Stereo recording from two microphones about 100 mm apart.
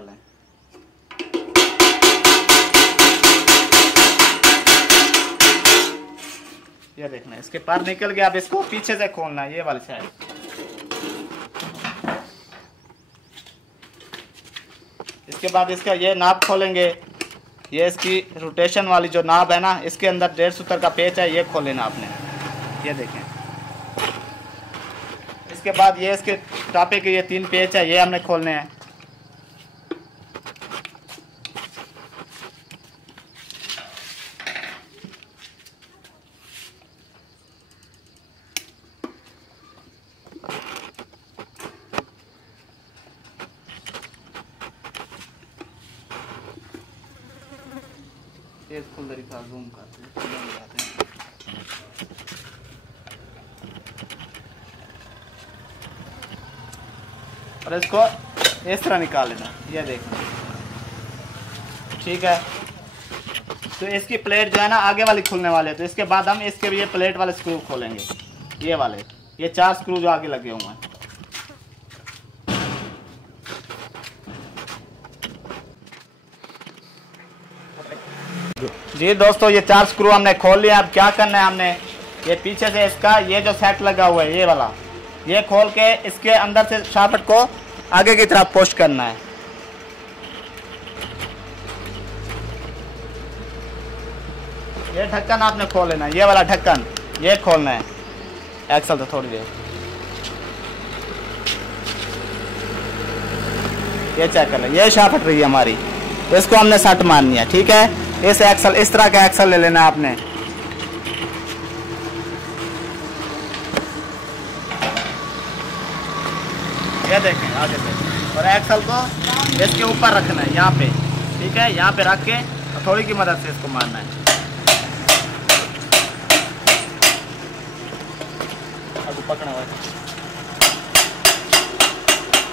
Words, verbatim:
ये देखना, इसके पार निकल गया। अब इसको पीछे से खोलना है, ये वाली साइड। इसके बाद इसका ये नाप खोलेंगे। ये इसकी रोटेशन वाली जो नाप है ना, इसके अंदर डेढ़ सूत्र का पेच है, ये खोल लेना आपने। ये देखें। इसके बाद ये इसके टापे के ये तीन पेच है, ये हमने खोलने हैं। तेज खुल तरीका जूम करते हैं। और इसको इस तरह निकाल लेना, ये देखना, ठीक है। तो इसकी प्लेट जो है ना आगे वाली खुलने वाले है, तो इसके बाद हम इसके भी ये प्लेट वाले स्क्रू खोलेंगे, ये वाले, ये चार स्क्रू जो आगे लगे हुए हैं। जी दोस्तों, ये चार स्क्रू हमने खोल लिया। अब क्या करना है, हमने ये पीछे से इसका ये जो सेट लगा हुआ है, ये वाला, ये खोल के इसके अंदर से शाफ्ट को आगे की तरफ पुश करना है। ये ढक्कन आपने खोल लेना है, ये वाला ढक्कन ये खोलना है। एक्सल तो थोड़ी देर ये चेक कर ले, ये शाफ्ट रही है हमारी, इसको हमने सट मारनी है, ठीक है। इस एक्सल, इस तरह का एक्सल ले लेना है आपने। ये देखें आगे से, और एक्सल को इसके ऊपर रखना है, यहाँ पे, ठीक है। यहाँ पे रख के हथौड़ी की मदद से इसको मारना है। अब पकड़ना है।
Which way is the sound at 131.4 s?
5° left (ahead or behind).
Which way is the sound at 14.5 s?
15° left (ahead or behind).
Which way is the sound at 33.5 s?
15° right (ahead or behind).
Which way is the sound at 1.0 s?
5° left (ahead or behind).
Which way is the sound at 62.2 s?
5° left (ahead or behind).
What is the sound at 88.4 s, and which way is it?
A man's voice, 20° left (ahead or behind).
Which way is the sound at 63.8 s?
10° left (ahead or behind).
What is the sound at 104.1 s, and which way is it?
Speech, 20° left (ahead or behind).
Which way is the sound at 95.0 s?
5° left (ahead or behind).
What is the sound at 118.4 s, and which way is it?
Speech, 10° left (ahead or behind).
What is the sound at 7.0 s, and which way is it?
Speech, 5° left (ahead or behind).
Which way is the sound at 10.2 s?
20° right (ahead or behind).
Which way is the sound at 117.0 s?
10° right (ahead or behind).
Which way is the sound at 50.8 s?
5° left (ahead or behind).